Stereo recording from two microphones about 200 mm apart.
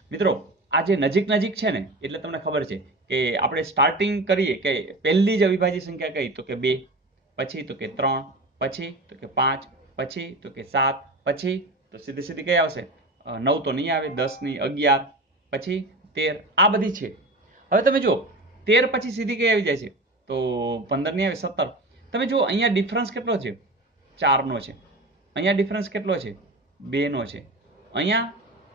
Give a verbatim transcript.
મિત્રો આ જે નજીક નજીક છે ને એટલે તમને ખબર છે કે આપણે સ્ટાર્ટિંગ કરીએ કે પહેલી જ અવિભાજ્ય સંખ્યા કઈ તો કે બે, પછી તો કે ત્રણ, પછી તો કે પાંચ, પછી તો કે સાત, પછી તો સીધી સીધી કઈ આવશે નવ તો નહીં આવે, દસ ની, અગિયાર, પછી તેર, આ બધી છે. હવે તમે જો તેર પછી સીધી કઈ આવી જાય છે તો પંદર ની આવે, સત્તર. તમે જો અહીંયા ડિફરન્સ કેટલો છે ચાર નો છે, અહીંયા ડિફરન્સ કેટલો છે બે નો છે, અહીંયા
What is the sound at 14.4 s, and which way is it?
A man's voice, 60° right (ahead or behind).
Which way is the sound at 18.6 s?
60° right (ahead or behind).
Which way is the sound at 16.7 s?
45° right (ahead or behind).